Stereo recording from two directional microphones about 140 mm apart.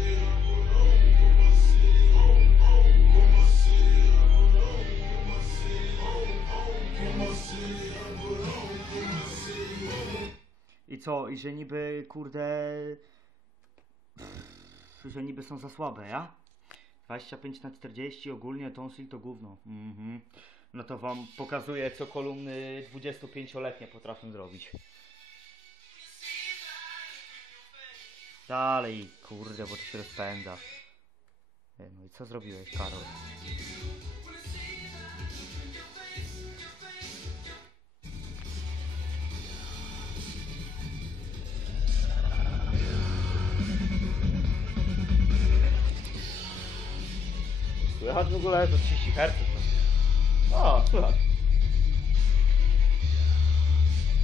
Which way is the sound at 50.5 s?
Centre (ahead or behind).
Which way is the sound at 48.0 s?
30° left (ahead or behind).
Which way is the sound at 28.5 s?
10° right (ahead or behind).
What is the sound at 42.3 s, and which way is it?
Music, 10° left (ahead or behind).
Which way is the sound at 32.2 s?
20° right (ahead or behind).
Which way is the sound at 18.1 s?
Centre (ahead or behind).